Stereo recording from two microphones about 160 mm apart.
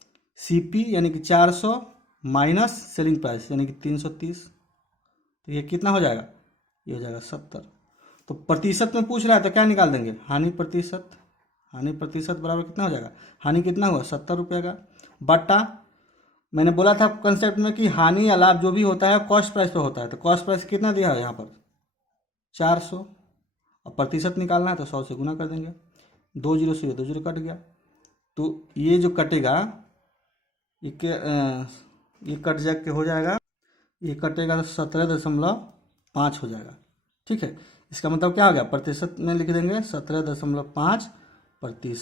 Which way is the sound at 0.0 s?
40° left (ahead or behind).